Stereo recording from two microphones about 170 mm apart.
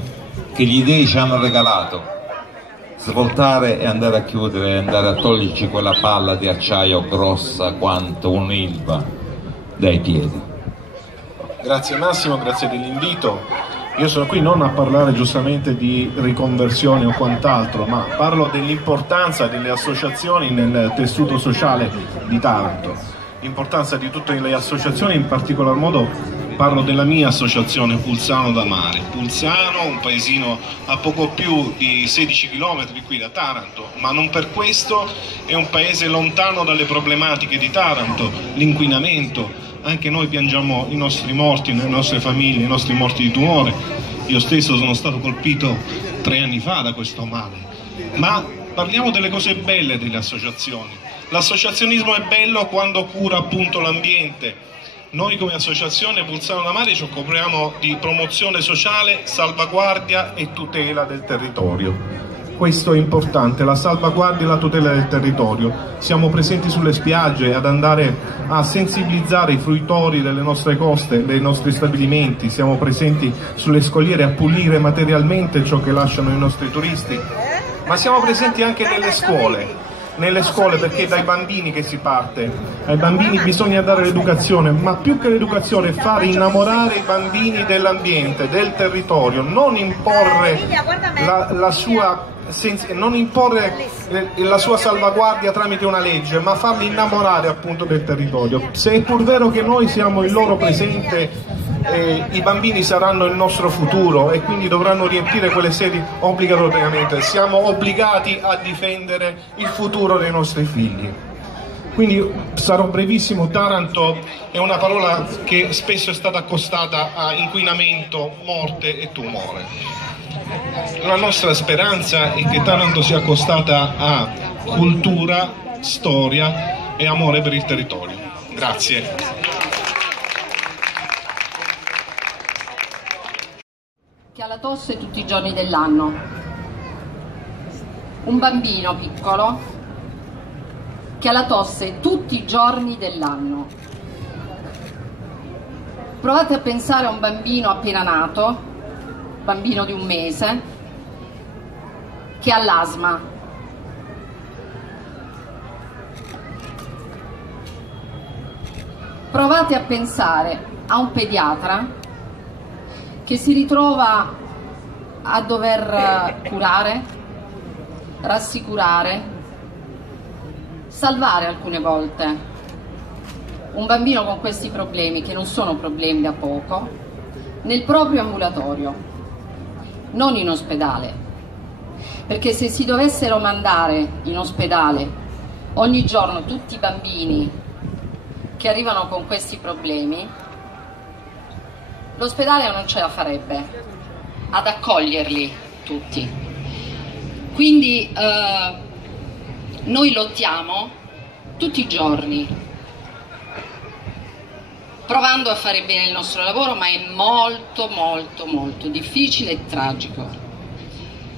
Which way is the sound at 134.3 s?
15° right (ahead or behind).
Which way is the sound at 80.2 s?
15° right (ahead or behind).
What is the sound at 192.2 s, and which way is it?
A woman's voice, 15° right (ahead or behind).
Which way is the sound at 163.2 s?
15° right (ahead or behind).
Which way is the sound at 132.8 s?
40° right (ahead or behind).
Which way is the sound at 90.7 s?
70° left (ahead or behind).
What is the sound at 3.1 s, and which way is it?
Speech, 15° right (ahead or behind).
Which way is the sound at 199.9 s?
25° right (ahead or behind).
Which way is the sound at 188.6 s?
15° right (ahead or behind).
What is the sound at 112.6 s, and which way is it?
A man's voice, 20° right (ahead or behind).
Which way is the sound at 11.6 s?
Centre (ahead or behind).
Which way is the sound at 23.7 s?
15° right (ahead or behind).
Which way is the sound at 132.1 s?
40° right (ahead or behind).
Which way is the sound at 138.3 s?
15° right (ahead or behind).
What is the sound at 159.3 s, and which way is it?
A woman's voice, 15° right (ahead or behind).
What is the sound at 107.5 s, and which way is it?
A man's voice, 35° right (ahead or behind).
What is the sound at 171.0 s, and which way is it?
A woman's voice, 15° right (ahead or behind).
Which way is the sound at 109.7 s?
20° right (ahead or behind).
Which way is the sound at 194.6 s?
25° right (ahead or behind).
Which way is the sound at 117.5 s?
20° right (ahead or behind).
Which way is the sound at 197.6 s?
25° right (ahead or behind).